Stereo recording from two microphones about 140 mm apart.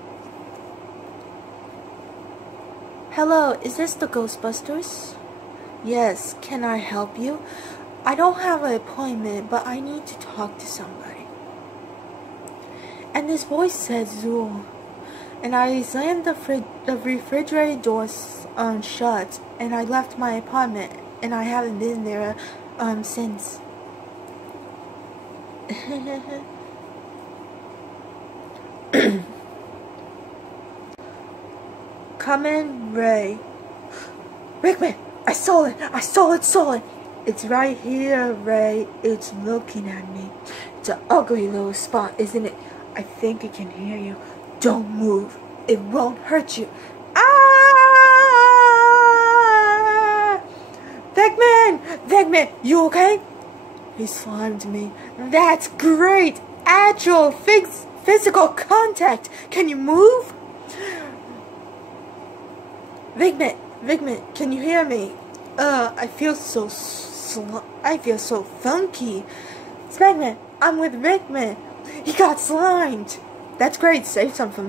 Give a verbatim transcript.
Hello, is this the Ghostbusters? Yes, can I help you? I don't have an appointment, but I need to talk to somebody. And this voice said Zool. And I slammed the, fri the refrigerator doors um, shut, and I left my apartment, and I haven't been there um, since. Come in, Ray. Rickman, I saw it, I saw it, saw it. It's right here, Ray. It's looking at me. It's an ugly little spot, isn't it? I think it can hear you. Don't move. It won't hurt you. Ah! Vegman! Vegman, you okay? He slimed me. That's great! Actual phys physical contact. Can you move? Vegman, Vegman, can you hear me? Uh, I feel so sl I feel so funky. Spagman, I'm with Rickman. He got slimed. That's great. Save some for me.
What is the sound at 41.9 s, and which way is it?
Speech, 15° left (ahead or behind).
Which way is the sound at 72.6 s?
5° left (ahead or behind).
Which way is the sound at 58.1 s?
5° left (ahead or behind).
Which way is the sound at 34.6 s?
Centre (ahead or behind).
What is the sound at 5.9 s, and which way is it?
A woman's voice, 5° left (ahead or behind).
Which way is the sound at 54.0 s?
10° left (ahead or behind).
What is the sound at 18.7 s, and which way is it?
A woman's voice, 10° left (ahead or behind).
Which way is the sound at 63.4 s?
5° left (ahead or behind).